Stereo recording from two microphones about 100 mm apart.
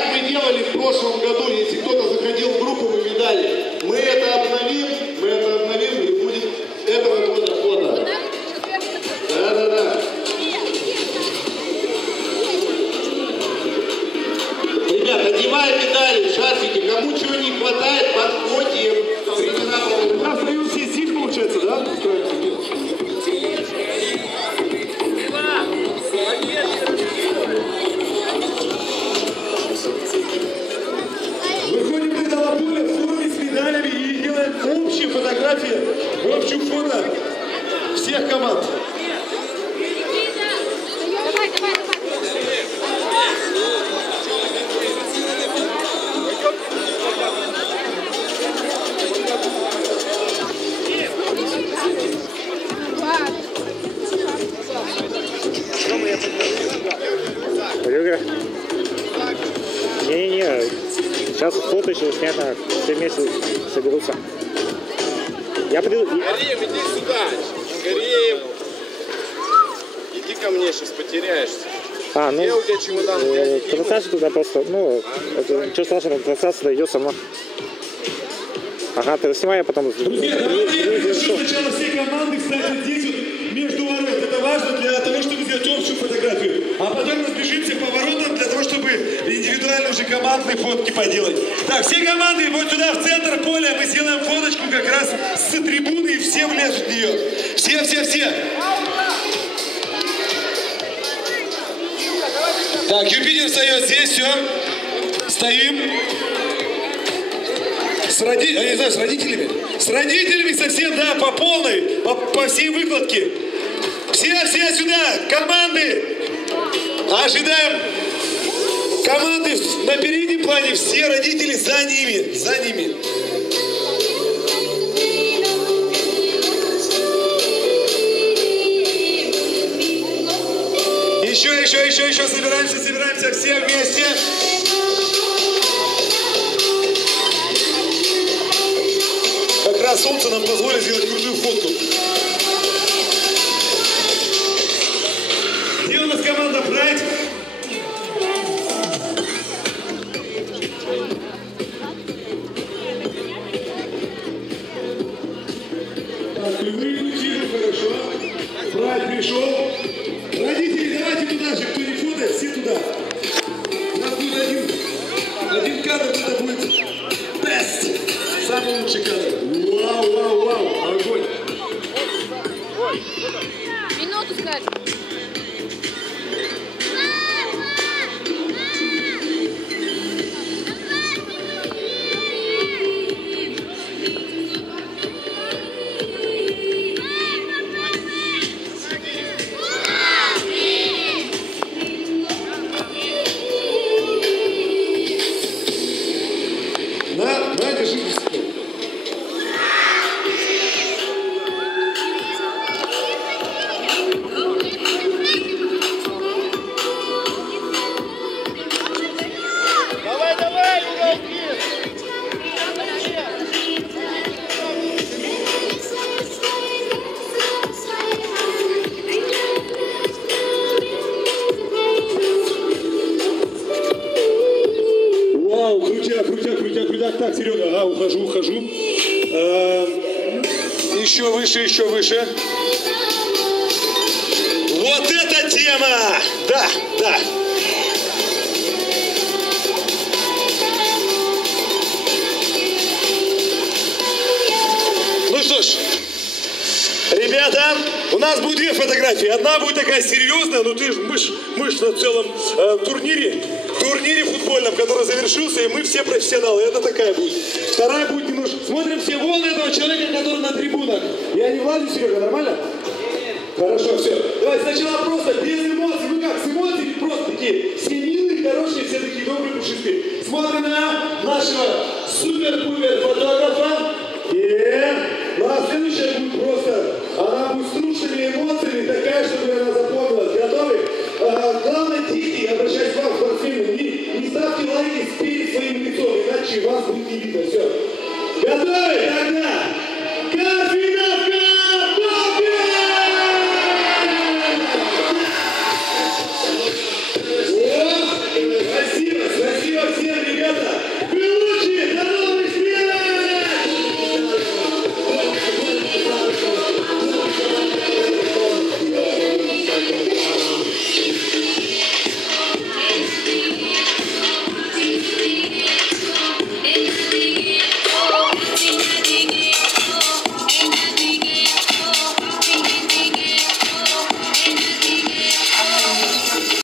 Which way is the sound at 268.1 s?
5° right (ahead or behind).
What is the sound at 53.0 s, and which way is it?
Music, centre (ahead or behind).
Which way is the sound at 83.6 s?
10° right (ahead or behind).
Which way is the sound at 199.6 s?
25° right (ahead or behind).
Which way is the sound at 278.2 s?
5° right (ahead or behind).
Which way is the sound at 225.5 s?
Centre (ahead or behind).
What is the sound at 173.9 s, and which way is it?
Music, 5° right (ahead or behind).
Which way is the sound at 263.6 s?
5° right (ahead or behind).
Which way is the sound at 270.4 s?
5° right (ahead or behind).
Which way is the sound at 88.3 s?
10° right (ahead or behind).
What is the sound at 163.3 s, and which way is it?
Music, 5° right (ahead or behind).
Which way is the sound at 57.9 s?
10° left (ahead or behind).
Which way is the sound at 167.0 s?
5° right (ahead or behind).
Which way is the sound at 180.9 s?
5° right (ahead or behind).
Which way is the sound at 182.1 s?
5° right (ahead or behind).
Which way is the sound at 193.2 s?
5° right (ahead or behind).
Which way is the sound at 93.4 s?
10° right (ahead or behind).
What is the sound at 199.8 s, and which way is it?
Music, 5° right (ahead or behind).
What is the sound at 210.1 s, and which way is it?
Run, 5° right (ahead or behind).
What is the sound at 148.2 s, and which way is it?
Music, 10° right (ahead or behind).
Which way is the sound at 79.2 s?
10° left (ahead or behind).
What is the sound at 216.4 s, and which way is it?
Music, 5° left (ahead or behind).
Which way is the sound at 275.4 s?
5° right (ahead or behind).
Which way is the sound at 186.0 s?
10° right (ahead or behind).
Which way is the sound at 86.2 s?
Centre (ahead or behind).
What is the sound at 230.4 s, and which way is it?
Music, 10° right (ahead or behind).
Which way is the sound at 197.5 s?
Centre (ahead or behind).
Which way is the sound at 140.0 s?
5° right (ahead or behind).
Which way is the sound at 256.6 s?
10° right (ahead or behind).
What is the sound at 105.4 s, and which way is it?
A man's voice, 5° right (ahead or behind).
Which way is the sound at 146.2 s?
15° right (ahead or behind).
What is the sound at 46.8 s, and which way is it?
Chatter, centre (ahead or behind).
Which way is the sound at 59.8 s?
Centre (ahead or behind).